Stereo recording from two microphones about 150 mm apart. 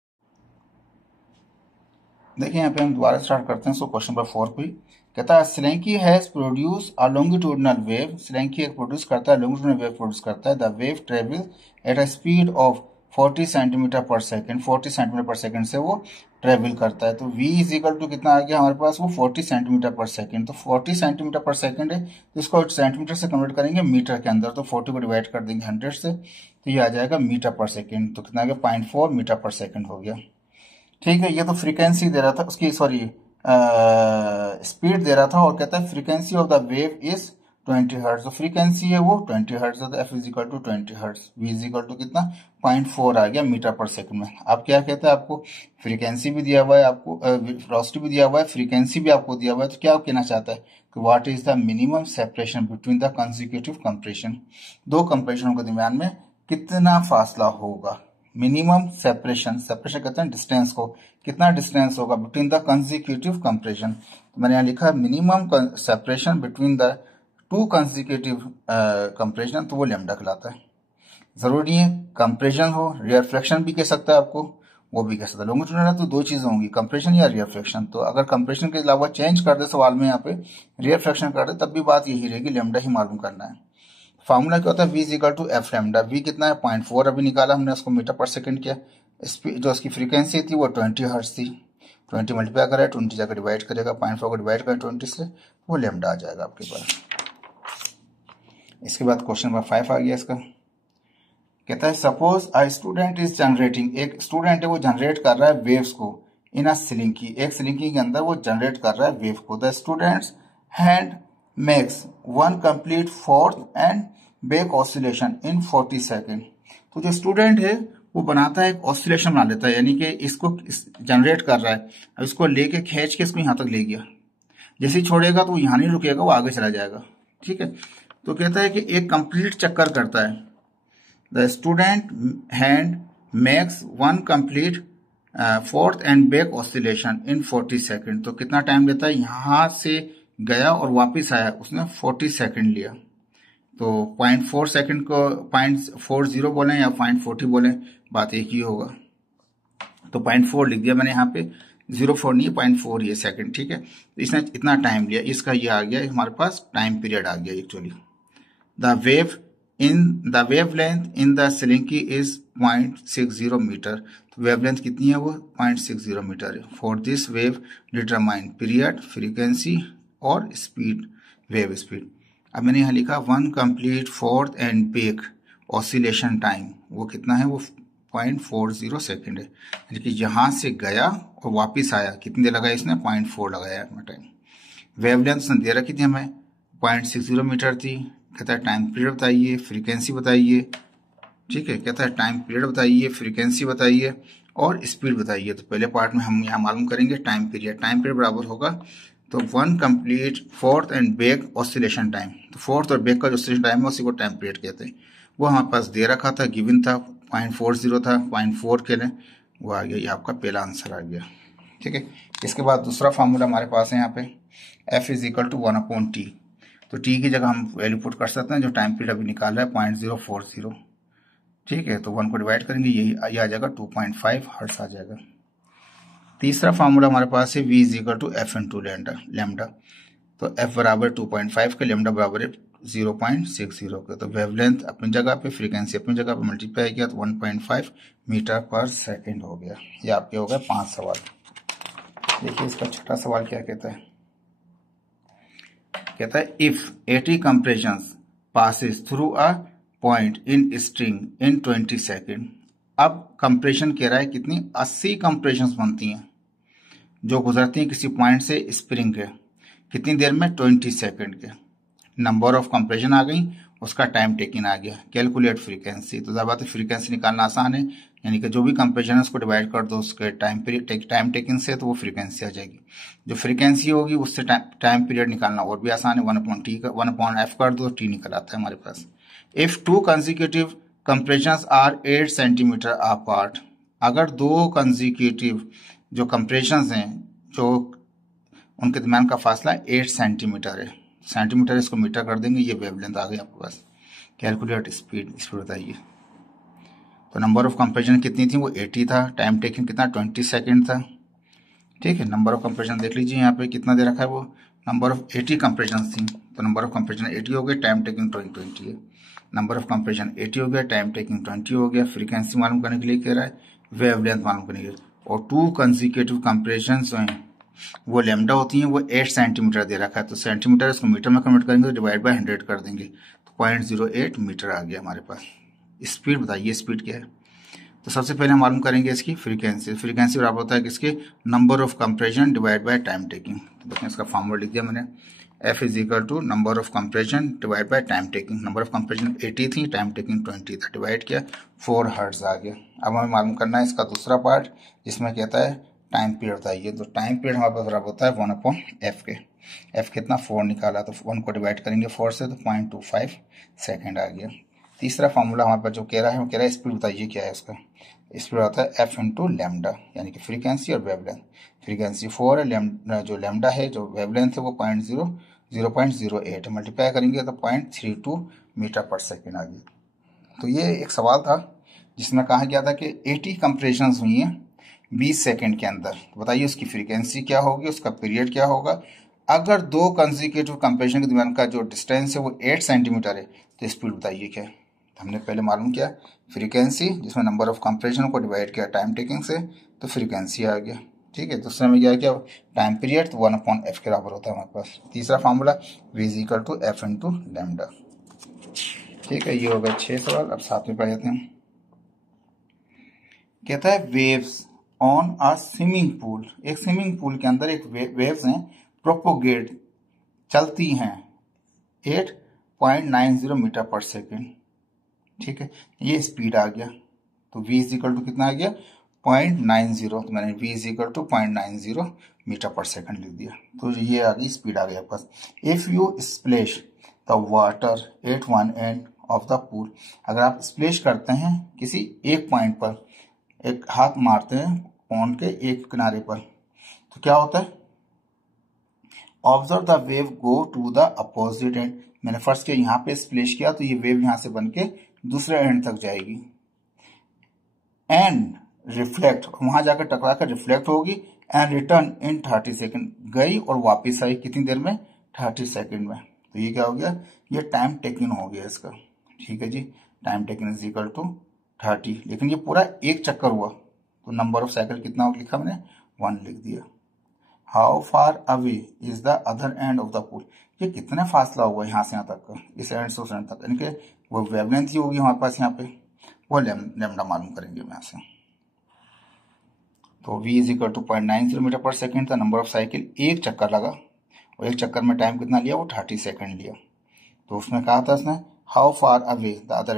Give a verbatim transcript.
देखिए यहाँ पे हम दोबारा स्टार्ट करते हैं। सो क्वेश्चन नंबर फोर पे कहता है स्लेंकी has produce a longitudinal wave. स्लेंकी एक प्रोड्यूस करता है, लॉन्गिट्यूडनल वेव प्रोड्यूस करता है। The wave travel at a speed of forty centimetre पर सेकेंड। फोर्टी सेंटीमीटर पर सेकेंड से वो ट्रेवल करता है। तो v इज इक्वल टू कितना आ गया हमारे पास, वो फोर्टी सेंटीमीटर पर सेकेंड। तो फोर्टी सेंटीमीटर पर सेकेंड है तो इसको सेंटीमीटर से कन्वर्ट करेंगे मीटर के अंदर। तो फोर्टी को डिवाइड कर देंगे हंड्रेड से तो ये आ जाएगा मीटर पर सेकेंड। तो कितना आ गया, पॉइंट फोर मीटर पर सेकेंड हो गया। ठीक है, ये तो फ्रीक्वेंसी दे रहा था उसकी, सॉरी स्पीड दे रहा था और कहता है frequency of the wave is twenty hertz. तो फ्रीक्वेंसी है वो ट्वेंटी हर्ट्ज है तो F is equal to twenty hertz. We is equal to कितना, पॉइंट फोर आ गया मीटर पर सेकंड में। आप क्या कहते हैं, आपको फ्रीक्वेंसी भी दिया हुआ है, आपको वेलोसिटी भी दिया हुआ है, फ्रीक्वेंसी भी आपको दिया हुआ है। तो क्या कहना चाहता है कि what is the minimum separation between the consecutive compression. दो कंप्रेशनों के दरमियान में कितना फासला होगा। मिनिमम सेपरेशन, सेपरेशन कहते हैं डिस्टेंस को, कितना डिस्टेंस होगा बिटवीन द कंसेक्यूटिव कंप्रेशन। तो मैंने यहाँ लिखा minimum separation between the two consecutive compression, तो वो लैम्डा कहलाता है। जरूरी है कंप्रेशन हो, रिफ्लेक्शन भी कह सकता है आपको, वो भी कह सकता है। लॉन्गिट्यूडनल है तो दो चीजें होंगी, कंप्रेशन या रिफ्लेक्शन। तो अगर कंप्रेशन के अलावा चेंज कर दे सवाल में यहाँ पे रिफ्लेक्शन कर दे तब भी बात यही रहेगी, लैम्डा ही मालूम करना है। फार्मूला क्या होता है, we is equal to F lambda. We कितना है, पॉइंट फोर अभी निकाला हमने, उसको मीटर पर सेकंड किया। जो उसकी फ्रीक्वेंसी थी वो ट्वेंटी हर्ट्ज थी, ट्वेंटी मल्टीप्लाई करेगा, ट्वेंटी जाकर डिवाइड करेगा, पॉइंट फोर को डिवाइड करें ट्वेंटी से, वो लैम्डा आ जाएगा आपके पास। इसके बाद क्वेश्चन नंबर फाइव आ गया इसका। कहता है suppose a student is generating, एक स्टूडेंट है वो जनरेट कर रहा है वेव्स को इन अ स्लिंकी, एक स्लिंकी के अंदर वो जनरेट कर रहा है वेव को। The students hand makes one complete fourth and back oscillation in forty second. तो जो स्टूडेंट है वो बनाता है एक ऑसिलेशन बना लेता है, यानी कि इसको जनरेट कर रहा है, अब इसको लेके खींच के इसको यहाँ तक ले गया, जैसे ही छोड़ेगा तो वो यहाँ नहीं रुकेगा, वो आगे चला जाएगा। ठीक है, तो कहता है कि एक कंप्लीट चक्कर करता है। The student hand makes one complete fourth and back oscillation in forty second. तो कितना टाइम लेता है, यहां से गया और वापस आया, उसने फोर्टी सेकेंड लिया। तो पॉइंट फोर सेकेंड को पॉइंट फोर जीरो बोले या पॉइंट फोर्टी बोले, बात एक ही होगा। तो पॉइंट फोर लिख दिया मैंने यहाँ पे, जीरो फोर नहीं है, पॉइंट फोर ये सेकेंड। ठीक है, तो इसने इतना टाइम लिया, इसका ये आ गया हमारे पास टाइम पीरियड आ गया actually. The wave in the wave length in the slinky is point six zero metre. तो वेव लेंथ कितनी है, वो पॉइंट सिक्स जीरो मीटर है। For this wave determine period, frequency और स्पीड, वेव स्पीड। अब मैंने यहाँ लिखा one complete fourth and back oscillation time, वो कितना है, वो पॉइंट फोर जीरो सेकेंड है। यानी कि यहाँ से गया और वापस आया, कितनी देर लगाया इसने, पॉइंट फोर लगाया टाइम। वेव लेंथ दे रखी थी हमें, पॉइंट सिक्स जीरो मीटर थी। कहता है टाइम पीरियड बताइए, फ्रीक्वेंसी बताइए। ठीक है, कहता है टाइम पीरियड बताइए, फ्रीक्वेंसी बताइए और स्पीड बताइए। तो पहले पार्ट में हम यहाँ मालूम करेंगे टाइम पीरियड। टाइम पीरियड बराबर होगा तो one complete fourth and back oscillation time. तो फोर्थ और बैक का जो ऑसिलेशन टाइम है उसी को टाइम पीरियड कहते हैं। वो हमारे पास दे रखा था, गिवन था, पॉइंट फोर जीरो था, पॉइंट फोर के लिए वो आ गया, ये आपका पहला आंसर आ गया। ठीक है, इसके बाद दूसरा फार्मूला हमारे पास है यहाँ पे, F is equal to one upon T. तो टी की जगह हम वैल्यू पुट कर सकते हैं, जो टाइम पीरियड अभी निकाला है पॉइंट जीरो फोर जीरो। ठीक है, तो वन को डिवाइड करेंगे, यही आ जाएगा टू पॉइंट फाइव हर्ट्ज आ जाएगा। तीसरा फार्मूला हमारे पास है, we is equal to F in to lambda. तो एफ बराबर टू पॉइंट फाइव के, लैम्डा बराबर है जीरो पॉइंट सिक्स जीरो के। तो वेवलेंथ अपनी जगह पे, फ्रीक्वेंसी अपनी जगह पे मल्टीप्लाई किया तो वन पॉइंट फाइव मीटर पर सेकेंड हो गया। ये आपके हो गए पांच सवाल। देखिए इसका छठा सवाल क्या कहता है। कहता है if eighty compressions passes through a point in string in twenty seconds। अब कंप्रेशन कह रहा है कितनी अस्सी कंप्रेशंस बनती हैं जो गुजरती हैं किसी पॉइंट से स्प्रिंग के, कितनी देर में, ट्वेंटी सेकंड के। नंबर ऑफ कंप्रेशन आ गई, उसका टाइम टेकिंग आ गया। कैलकुलेट फ्रीक्वेंसी, तो ज़्यादा बात है फ्रीक्वेंसी निकालना आसान है, यानी कि जो भी कंप्रेशन है उसको डिवाइड कर दो उसके टाइम पीरियड टाइम टेकिंग से, तो वो फ्रीक्वेंसी आ जाएगी। जो फ्रीक्वेंसी होगी उससे टाइम पीरियड निकालना और भी आसान है, one upon T one upon F कर दो, टी निकल आता है हमारे पास। If two consecutive compressions are eight centimetre apart, अगर दो कंसेक्यूटिव जो कंप्रेशंस हैं जो उनके दरमियान का फासला एट सेंटीमीटर है, सेंटीमीटर इसको मीटर कर देंगे, ये वेवलेंथ आ गई आपके पास। कैलकुलेट स्पीड, स्पीड बताइए। तो नंबर ऑफ कंप्रेशन कितनी थी, वो अस्सी था, टाइम टेकिंग कितना, बीस सेकंड था। ठीक है, नंबर ऑफ कंप्रेशन देख लीजिए यहाँ पे कितना दे रखा है, वो नंबर ऑफ अस्सी कंप्रेशन थी, तो नंबर ऑफ कंप्रेशन अस्सी हो गए, टाइम टेकिंग बीस है। नंबर ऑफ कंप्रेशन अस्सी हो गया, टाइम टेकिंग बीस हो गया। फ्रीक्वेंसी मालूम करने के लिए कह रहा है, वेवलेंथ मालूम करने के लिए, और टू कंसेक्यूटिव कंप्रेशंस हैं वो लैम्डा होती हैं, वो एट सेंटीमीटर दे रखा है, तो सेंटीमीटर इसको मीटर में कन्वर्ट करेंगे तो डिवाइड बाय हंड्रेड कर देंगे, तो पॉइंट जीरो एट मीटर आ गया हमारे पास। स्पीड बताइए, स्पीड क्या है। तो सबसे पहले हम मालूम करेंगे इसकी फ्रीक्वेंसी। फ्रीक्वेंसी बराबर होता है किसके, number of compression divide by time taking. तो देखिए इसका फॉर्मूला लिख दिया मैंने, F is equal to number of compression divide by time taking. Number of compression अस्सी थी, टाइम टेकिंग बीस था, डिवाइड किया, फोर हर्ट्ज आ गया। अब हमें मालूम करना है इसका दूसरा पार्ट जिसमें कहता है टाइम पीरियड बताइए। तो टाइम पीरियड हमारे पास बराबर होता है वन अपॉन एफ के। एफ कितना, फोर निकाला, तो वन को डिवाइड करेंगे फोर से, तो पॉइंट टू फाइव सेकेंड आ गया। तीसरा फॉर्मूला हमारे पास जो कह रहा है, वो कह रहा है स्पीड बताइए क्या है इसका। स्पीड आता है एफ इंटू लैम्डा, यानी कि फ्रीक्वेंसी और वेवलेंथ। फ्रीक्वेंसी फोर है, लैम्डा जो लैम्डा है, जो वेवलेंथ है वो point zero zero point zero eight multiply करेंगे तो पॉइंट थ्री टू मीटर पर सेकेंड आ गया। तो ये एक सवाल था जिसमें कहा गया था कि अस्सी कंप्रेशंस हुई हैं बीस सेकंड के अंदर, तो बताइए उसकी फ्रीक्वेंसी क्या होगी, उसका पीरियड क्या होगा। अगर दो कंसेक्यूटिव कंप्रेशन के दरमियान का जो डिस्टेंस है वो एट सेंटीमीटर है, तो स्पीड बताइए क्या है। हमने पहले मालूम किया फ्रीक्वेंसी, जिसमें नंबर ऑफ कंप्रेशन को डिवाइड किया टाइम टेकिंग से, तो फ्रीक्वेंसी आ गया। ठीक है, दूसरे में क्या किया, टाइम पीरियड, तो वन अपॉन एफ के बराबर होता है हमारे पास। तीसरा formula we is equal to F into lambda. ठीक है, ये हो गए छह सवाल। अब साथ में पढ़ जाते हैं। कहता है waves on a swimming pool, एक स्विमिंग पूल के अंदर एक वे, वेव्स हैं प्रोपोगेट चलती हैं eight point nine zero metre पर सेकेंड। ठीक है, ये स्पीड आ गया, तो v इज इक्वल टू कितना आ गया, पॉइंट नाइन जीरो, तो मैंने v is equal two point nine zero metre पर सेकेंड लिख दिया। तो ये आ गई स्पीड आ गई आपके पास। If you splash the water at one end of the pool, अगर आप स्प्लैश करते हैं किसी एक पॉइंट पर, एक हाथ मारते हैं पॉन्ड के एक किनारे पर, तो क्या होता है, observe the wave go to the opposite and. मैंने फर्स्ट किया यहाँ पे स्प्लैश किया, तो ये वेव यहाँ से बन के दूसरे एंड तक जाएगी एंड रिफ्लेक्ट, वहां जाकर टकरा कर रिफ्लेक्ट होगी and return in thirty second, गई और वापस आई कितनी देर में, थर्टी सेकेंड में। तो ये क्या हो गया, ये टाइम टेकिंग हो गया इसका। ठीक है जी, time taking is equal to thirty, लेकिन ये पूरा एक चक्कर हुआ, तो नंबर ऑफ साइकिल कितना लिखा मैंने, वन लिख दिया। How far away is the other end of the pool, ये कितना फासला हुआ यहाँ से यहाँ तक का, इस एंड से उस एंड तक, यानी कि वो वेवलेंथ ही होगी हमारे पास यहाँ पे, वो लैम्डा मालूम करेंगे यहाँ से। तो v is equal two point nine zero metre पर सेकेंड था, नंबर ऑफ साइकिल एक चक्कर लगा, और एक चक्कर में टाइम कितना लिया, वो थर्टी सेकेंड लिया। तो उसमें कहा था उसने how far away the other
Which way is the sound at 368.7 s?
15° left (ahead or behind).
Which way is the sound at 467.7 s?
20° right (ahead or behind).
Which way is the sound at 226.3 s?
10° left (ahead or behind).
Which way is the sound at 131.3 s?
20° right (ahead or behind).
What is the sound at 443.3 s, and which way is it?
Speech, 15° right (ahead or behind).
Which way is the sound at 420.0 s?
5° right (ahead or behind).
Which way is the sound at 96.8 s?
45° right (ahead or behind).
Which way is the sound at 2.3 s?
5° right (ahead or behind).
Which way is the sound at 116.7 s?
20° right (ahead or behind).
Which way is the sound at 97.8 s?
15° right (ahead or behind).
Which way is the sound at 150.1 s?
10° right (ahead or behind).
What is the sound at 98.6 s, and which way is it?
Speech, 10° right (ahead or behind).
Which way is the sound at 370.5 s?
5° right (ahead or behind).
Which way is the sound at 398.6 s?
50° right (ahead or behind).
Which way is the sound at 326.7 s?
Centre (ahead or behind).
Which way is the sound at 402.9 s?
Centre (ahead or behind).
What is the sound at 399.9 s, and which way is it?
Speech, 10° right (ahead or behind).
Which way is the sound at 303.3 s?
Centre (ahead or behind).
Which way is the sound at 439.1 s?
20° right (ahead or behind).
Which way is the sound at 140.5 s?
10° right (ahead or behind).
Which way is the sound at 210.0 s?
Centre (ahead or behind).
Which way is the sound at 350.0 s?
5° right (ahead or behind).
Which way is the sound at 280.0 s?
5° right (ahead or behind).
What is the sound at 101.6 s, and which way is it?
Speech, 10° right (ahead or behind).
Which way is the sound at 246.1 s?
10° right (ahead or behind).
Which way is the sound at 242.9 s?
15° right (ahead or behind).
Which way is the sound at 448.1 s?
15° right (ahead or behind).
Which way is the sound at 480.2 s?
5° right (ahead or behind).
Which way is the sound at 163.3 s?
5° right (ahead or behind).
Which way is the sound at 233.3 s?
Centre (ahead or behind).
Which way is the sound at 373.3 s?
Centre (ahead or behind).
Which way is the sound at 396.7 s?
Centre (ahead or behind).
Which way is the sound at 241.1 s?
45° right (ahead or behind).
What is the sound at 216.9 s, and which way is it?
Speech, 10° left (ahead or behind).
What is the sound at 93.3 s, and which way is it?
Speech, 5° right (ahead or behind).